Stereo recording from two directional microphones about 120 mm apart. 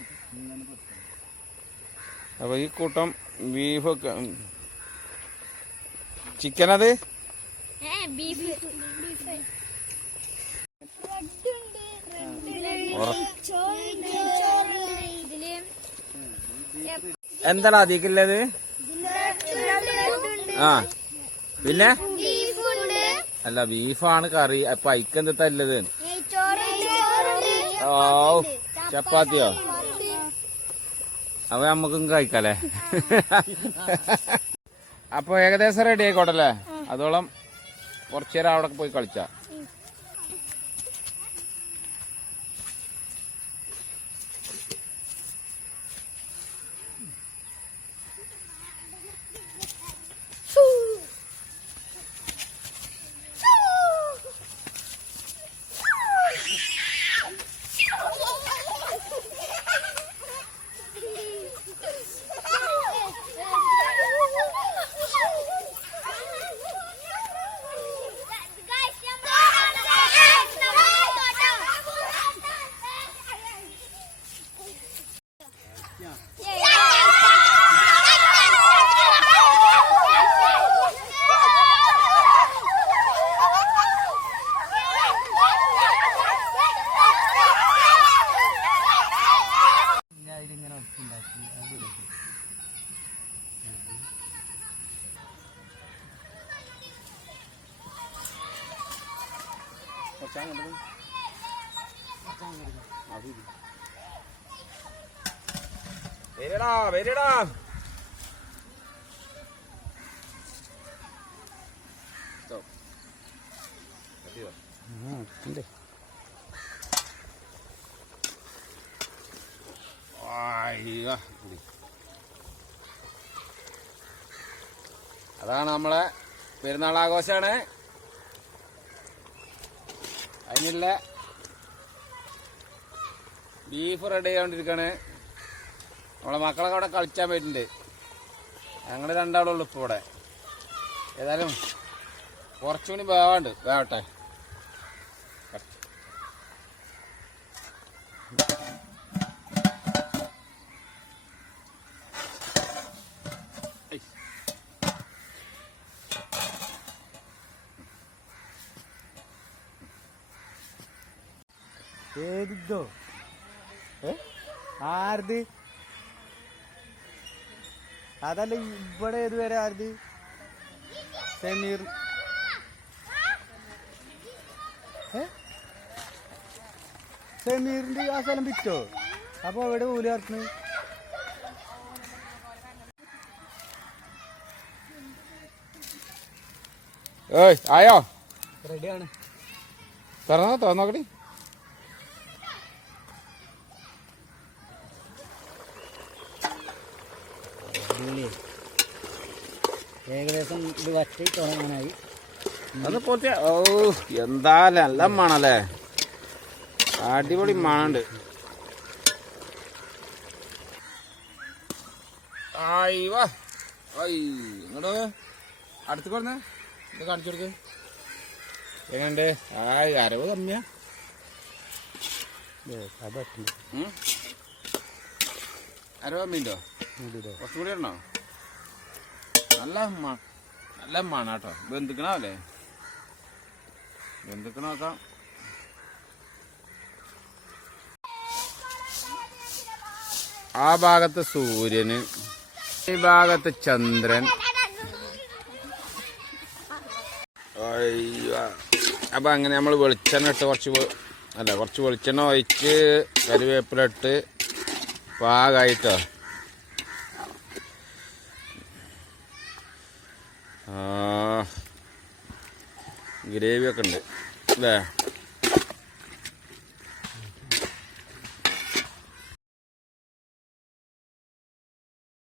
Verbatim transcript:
അപ്പോൾ ഈ കൂട്ടം ബീഫൊക്കെ ചിക്കനത് എന്താണ് അധികമുള്ളത്? ആ പിന്നെ അല്ല ബീഫാണ് കറി. അപ്പൊ അയക്കെന്താ ഉള്ളത്? ഓ ചപ്പാത്തിയോ? അപ്പൊ നമുക്കും കഴിക്കാല്ലേ. അപ്പൊ ഏകദേശം റെഡി ആയിക്കോട്ടല്ലേ? അതോളം കുറച്ചു നേരം അവിടെ പോയി കളിച്ച. വരടാ വരടാ അതാണ് നമ്മളെ പെരുന്നാൾ ആഘോഷാണ്. അതിനുള്ള ബീഫ് റെഡി ആയിക്കൊണ്ടിരിക്കുകയാണ്. നമ്മളെ മക്കളൊക്കെ അവിടെ കളിച്ചാൻ പോയിട്ടുണ്ട്. ഞങ്ങൾ രണ്ടാളുള്ളൂ ഇപ്പോൾ ഇവിടെ. ഏതായാലും കുറച്ചുകൂടി വേവാണ്ട് വേവട്ടെ. ഏതിതോ ആരത്? അതല്ല ഇവിടെ ഏതുവരെ ആരത്? സമീർ സമീറിന്റെ ആ സ്ഥലം വിറ്റോ? അപ്പൊ എവിടെ കൂലി ചേർന്ന്? ഏയ് ആയോ? റെഡിയാണ്. തുറന്നോ തുറന്നോക്കടി. ഏകദേശം ഇത് വറ്റി തുടങ്ങാനായി. അത് പോറ്റ ഓ എന്താ നല്ല മണല്ലേ, അടിപൊളി മണുണ്ട്. ആയിവാ ഇങ്ങോട്ട് അടുത്ത് പറഞ്ഞ ഇത് കാണിച്ചു കൊടുക്ക്. എങ്ങനെയുണ്ട്? ആയി അരവ് കമ്മിയാ. അരവ് കമ്മിയുണ്ടോ? കുറച്ചുകൂടി ഇടണോ? നല്ല നല്ല മണാട്ടോ. ബന്ധുക്കണല്ലേ? ബന്ധുക്കണോക്കാം. ആ ഭാഗത്ത് സൂര്യന്, ഈ ഭാഗത്ത് ചന്ദ്രൻ. അപ്പൊ അങ്ങനെ നമ്മൾ വെളിച്ചെണ്ണ ഇട്ട് കുറച്ച് അല്ല കുറച്ച് വെളിച്ചെണ്ണ ഒഴിച്ച് കറിവേപ്പില ഇട്ട് പാകായിട്ടോ. ഗ്രേവി ഒക്കെ ഉണ്ട് അല്ലേ?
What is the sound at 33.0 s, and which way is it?
Speech, 20° right (ahead or behind).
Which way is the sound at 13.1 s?
75° right (ahead or behind).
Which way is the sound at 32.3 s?
Centre (ahead or behind).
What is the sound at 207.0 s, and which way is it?
Speech, 20° right (ahead or behind).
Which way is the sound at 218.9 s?
85° right.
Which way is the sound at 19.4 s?
Centre (ahead or behind).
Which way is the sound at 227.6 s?
20° right (ahead or behind).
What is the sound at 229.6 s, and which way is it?
Speech, 35° right (ahead or behind).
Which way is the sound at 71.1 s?
15° right (ahead or behind).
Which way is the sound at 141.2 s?
30° right (ahead or behind).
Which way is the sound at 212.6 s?
30° right (ahead or behind).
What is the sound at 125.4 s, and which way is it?
Speech, 30° right (ahead or behind).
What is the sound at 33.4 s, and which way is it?
Speech, 35° right (ahead or behind).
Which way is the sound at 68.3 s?
15° right (ahead or behind).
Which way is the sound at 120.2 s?
30° right (ahead or behind).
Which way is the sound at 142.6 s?
35° right (ahead or behind).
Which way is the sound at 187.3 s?
45° right (ahead or behind).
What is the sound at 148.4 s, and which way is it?
Music, 20° left (ahead or behind).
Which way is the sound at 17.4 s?
30° right (ahead or behind).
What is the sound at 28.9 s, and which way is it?
Speech, 45° right (ahead or behind).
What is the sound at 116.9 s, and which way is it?
Crow, 5° left (ahead or behind).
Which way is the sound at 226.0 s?
30° right (ahead or behind).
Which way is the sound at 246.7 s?
30° left (ahead or behind).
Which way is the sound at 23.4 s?
30° right (ahead or behind).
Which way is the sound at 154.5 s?
15° left (ahead or behind).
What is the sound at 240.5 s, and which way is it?
Speech, 5° left (ahead or behind).